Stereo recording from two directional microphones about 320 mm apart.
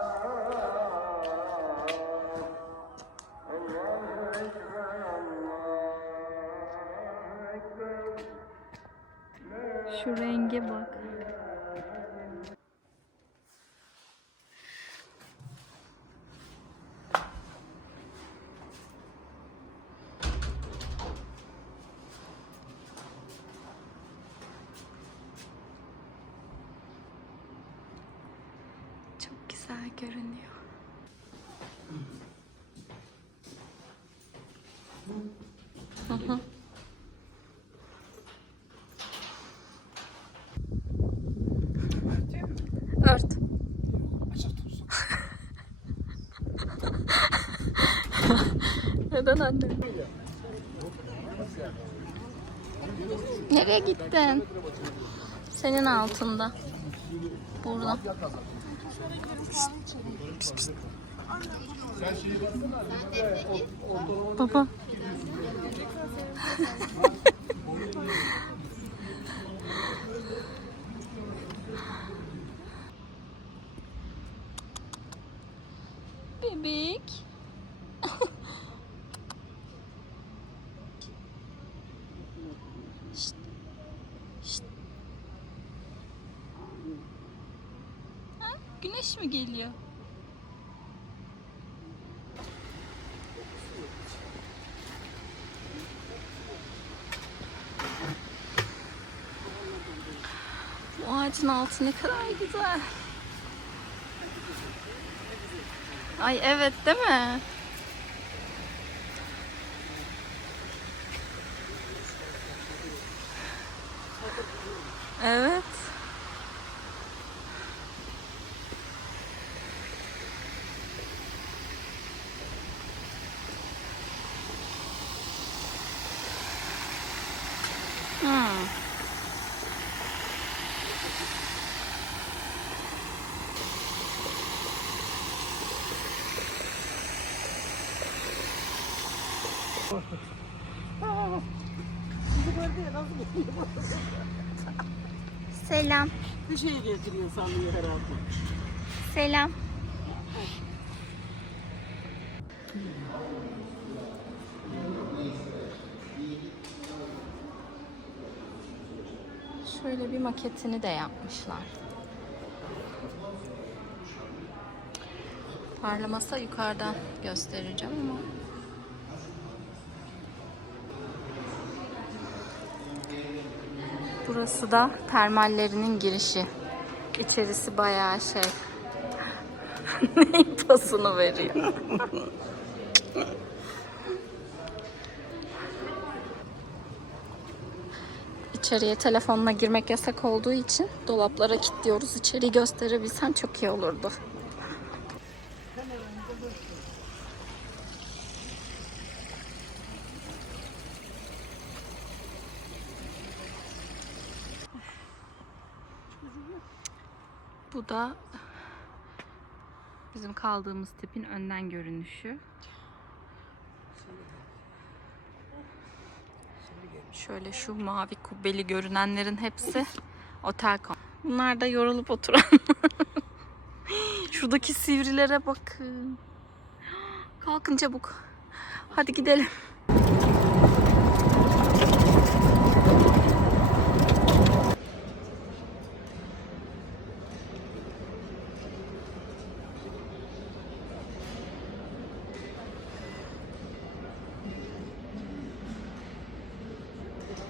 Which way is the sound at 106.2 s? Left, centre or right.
Centre.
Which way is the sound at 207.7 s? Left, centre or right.
Centre.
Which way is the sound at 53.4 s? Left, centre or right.
Right.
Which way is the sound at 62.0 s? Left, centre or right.
Left.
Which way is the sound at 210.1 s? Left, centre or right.
Centre.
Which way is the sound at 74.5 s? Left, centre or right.
Centre.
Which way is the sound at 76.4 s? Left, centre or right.
Centre.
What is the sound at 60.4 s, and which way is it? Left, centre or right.
A woman's voice, centre.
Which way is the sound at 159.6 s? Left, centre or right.
Centre.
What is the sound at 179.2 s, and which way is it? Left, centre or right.
Pant, centre.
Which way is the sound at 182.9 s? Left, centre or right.
Centre.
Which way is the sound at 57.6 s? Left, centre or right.
Centre.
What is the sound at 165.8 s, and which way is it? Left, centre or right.
A woman's voice, centre.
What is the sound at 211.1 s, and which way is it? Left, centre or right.
Speech, centre.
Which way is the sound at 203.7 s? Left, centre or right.
Left.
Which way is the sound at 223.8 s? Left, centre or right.
Centre.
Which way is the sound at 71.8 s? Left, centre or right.
Centre.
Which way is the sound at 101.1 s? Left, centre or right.
Centre.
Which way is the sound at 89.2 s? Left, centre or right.
Left.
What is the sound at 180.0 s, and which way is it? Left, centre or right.
A woman's voice, centre.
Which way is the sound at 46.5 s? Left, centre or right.
Centre.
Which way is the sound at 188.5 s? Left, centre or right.
Centre.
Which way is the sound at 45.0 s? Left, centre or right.
Centre.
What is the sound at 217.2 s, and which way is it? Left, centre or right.
Speech, centre.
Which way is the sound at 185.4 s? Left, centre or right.
Centre.